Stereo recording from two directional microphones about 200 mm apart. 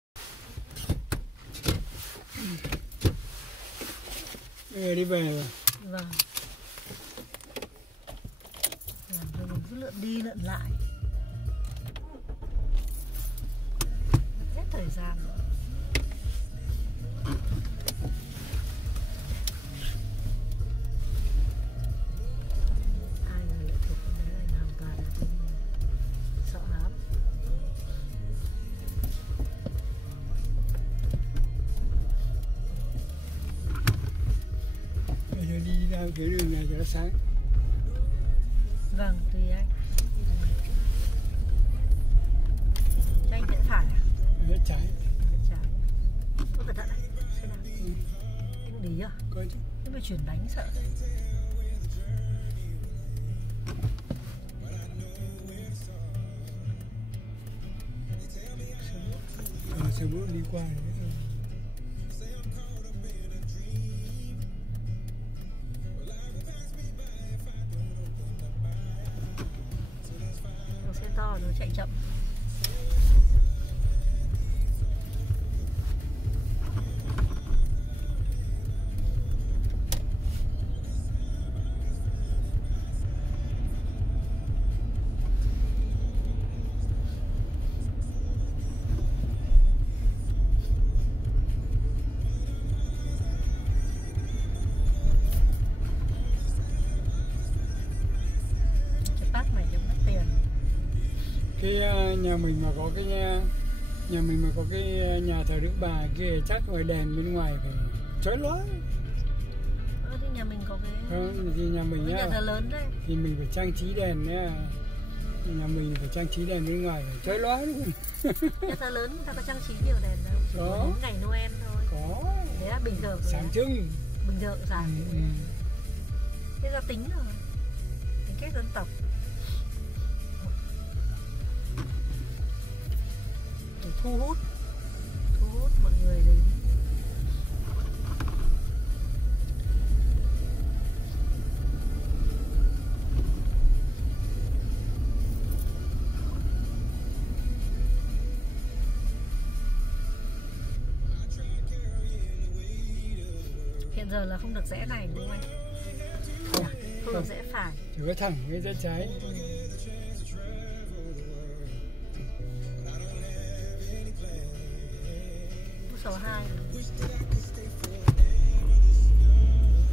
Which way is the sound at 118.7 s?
20° left (ahead or behind).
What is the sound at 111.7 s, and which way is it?
Speech, 25° right (ahead or behind).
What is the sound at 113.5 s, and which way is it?
Speech, 30° right (ahead or behind).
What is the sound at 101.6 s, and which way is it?
Speech, 25° right (ahead or behind).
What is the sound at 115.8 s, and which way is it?
Speech, 30° right (ahead or behind).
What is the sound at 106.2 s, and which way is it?
Speech, 25° right (ahead or behind).